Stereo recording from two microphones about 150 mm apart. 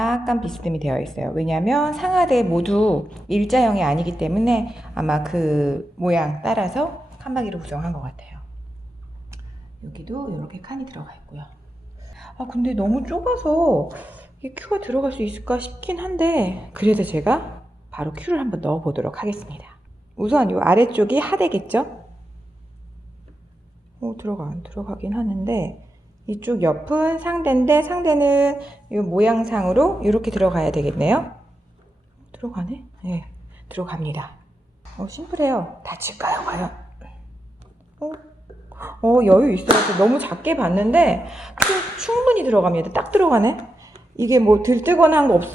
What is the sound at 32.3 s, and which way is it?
Speech, 5° right (ahead or behind).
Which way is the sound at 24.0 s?
15° right (ahead or behind).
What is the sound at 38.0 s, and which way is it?
Speech, 5° right (ahead or behind).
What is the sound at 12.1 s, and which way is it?
A woman's voice, centre (ahead or behind).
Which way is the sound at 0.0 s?
Centre (ahead or behind).